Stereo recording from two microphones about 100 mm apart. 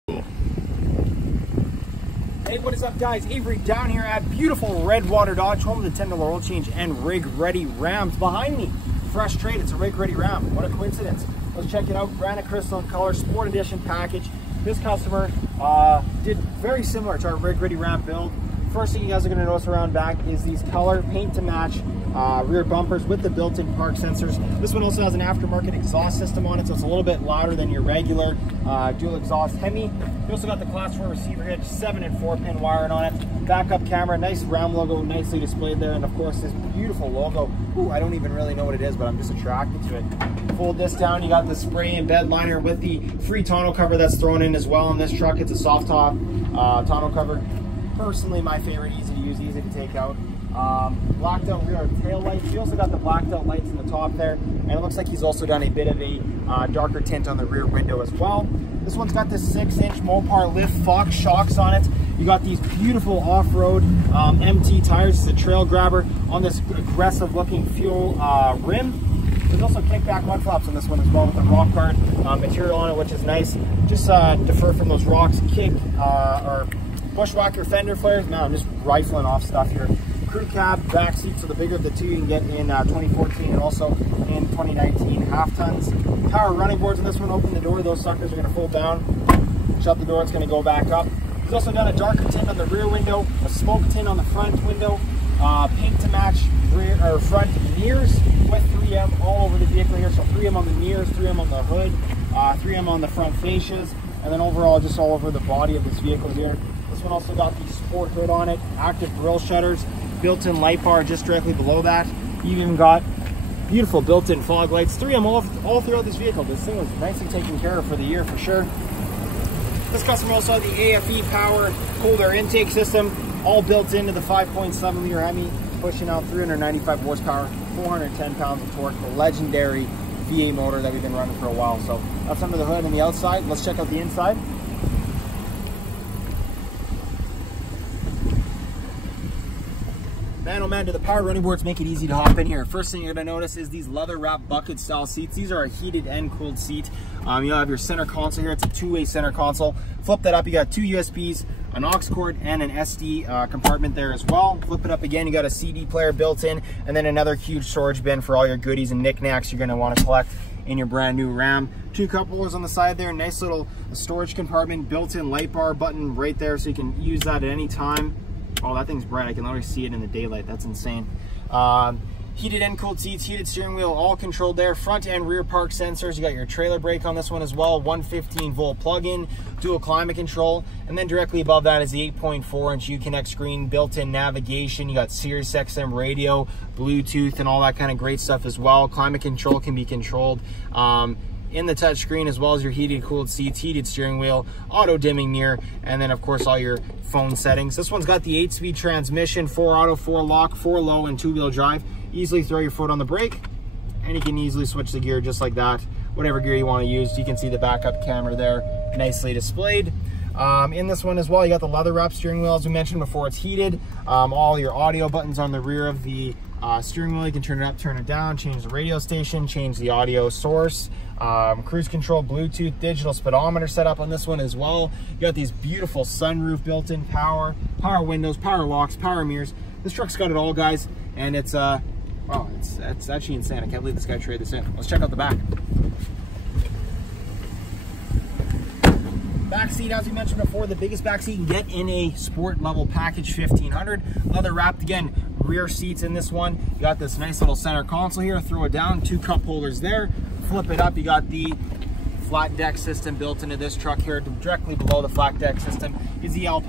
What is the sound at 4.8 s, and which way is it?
Speech, 15° right (ahead or behind).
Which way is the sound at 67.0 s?
20° right (ahead or behind).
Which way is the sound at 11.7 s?
10° left (ahead or behind).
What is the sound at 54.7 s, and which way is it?
Speech, 45° right (ahead or behind).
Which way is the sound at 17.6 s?
10° right (ahead or behind).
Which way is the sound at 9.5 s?
15° left (ahead or behind).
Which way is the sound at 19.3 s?
25° right (ahead or behind).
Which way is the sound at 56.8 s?
30° right (ahead or behind).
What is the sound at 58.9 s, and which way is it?
Speech, 40° right (ahead or behind).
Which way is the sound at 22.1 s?
45° right (ahead or behind).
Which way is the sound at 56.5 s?
5° right (ahead or behind).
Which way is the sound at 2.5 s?
25° left (ahead or behind).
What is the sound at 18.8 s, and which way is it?
Speech, 35° right (ahead or behind).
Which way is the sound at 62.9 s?
30° right (ahead or behind).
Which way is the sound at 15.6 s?
15° right (ahead or behind).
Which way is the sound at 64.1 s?
65° right (ahead or behind).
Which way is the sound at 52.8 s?
15° right (ahead or behind).